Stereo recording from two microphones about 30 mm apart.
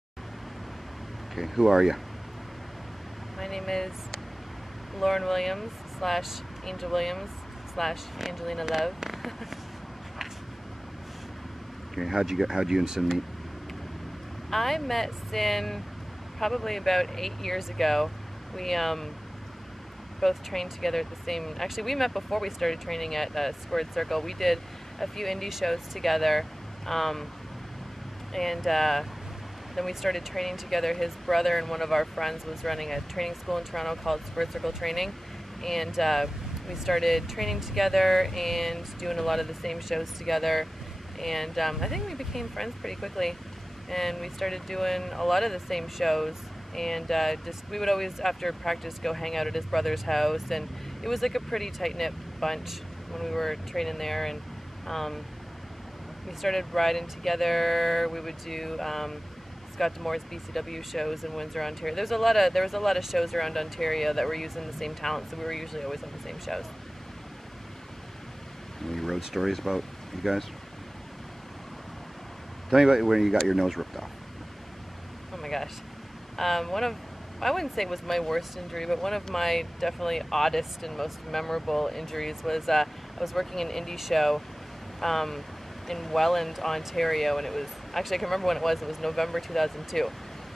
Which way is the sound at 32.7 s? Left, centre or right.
Centre.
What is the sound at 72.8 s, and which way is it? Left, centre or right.
Speech, centre.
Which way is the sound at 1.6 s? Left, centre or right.
Centre.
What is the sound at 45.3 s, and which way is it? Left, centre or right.
Speech, centre.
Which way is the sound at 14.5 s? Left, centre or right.
Centre.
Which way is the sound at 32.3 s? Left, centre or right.
Centre.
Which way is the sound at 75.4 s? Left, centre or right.
Centre.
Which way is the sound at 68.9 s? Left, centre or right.
Centre.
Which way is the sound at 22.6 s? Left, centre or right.
Centre.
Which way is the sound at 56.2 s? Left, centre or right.
Centre.